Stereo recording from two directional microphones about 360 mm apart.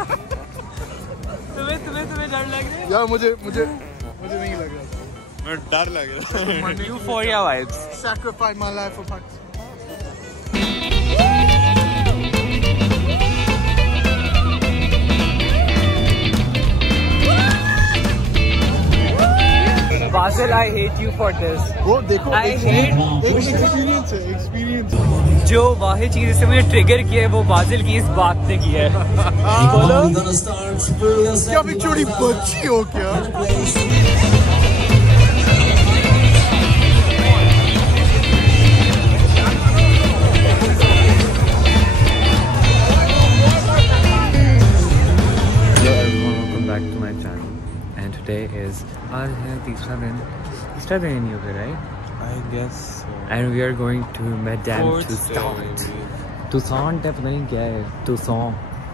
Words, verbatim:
तुम्हें तुम्हें तुम्हें डर लग रहा है यार? मुझे मुझे मुझे नहीं लग रहा, मैं डर लग रहा है। Euphoria vibes. Sacrifice my life for Pakistan. Basil, I hate you for this. वो देखो, I hate experience है, experience. जो वाहिद चीज़ से मुझे ट्रिगर किया है वो बाजिल की इस बात ने किया है। बोलो क्या भी छोटी बच्ची हो क्या? Today is आज है तीसरा दिन तीसरा दिन नहीं होगा right? I guess so. And we are going to Madame Tussauds. Tussauds पता नहीं क्या है, Tussauds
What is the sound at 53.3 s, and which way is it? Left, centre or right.
Speech, centre.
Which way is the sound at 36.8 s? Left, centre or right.
Centre.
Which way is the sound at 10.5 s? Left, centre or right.
Centre.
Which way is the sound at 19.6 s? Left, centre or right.
Centre.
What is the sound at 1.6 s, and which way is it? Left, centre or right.
Music, centre.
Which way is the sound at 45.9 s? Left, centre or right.
Centre.